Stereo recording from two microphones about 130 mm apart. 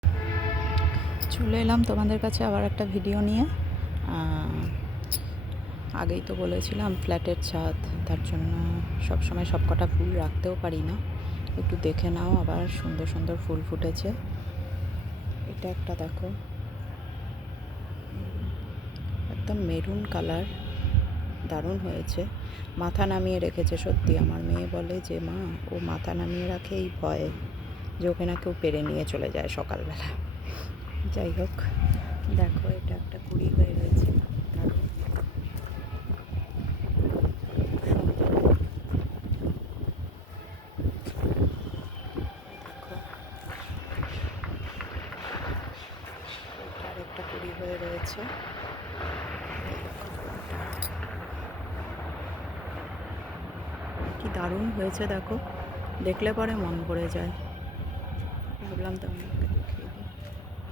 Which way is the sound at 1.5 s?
10° right (ahead or behind).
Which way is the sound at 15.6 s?
15° right (ahead or behind).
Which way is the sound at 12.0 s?
5° right (ahead or behind).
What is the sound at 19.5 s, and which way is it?
Speech, 5° right (ahead or behind).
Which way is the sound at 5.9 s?
10° right (ahead or behind).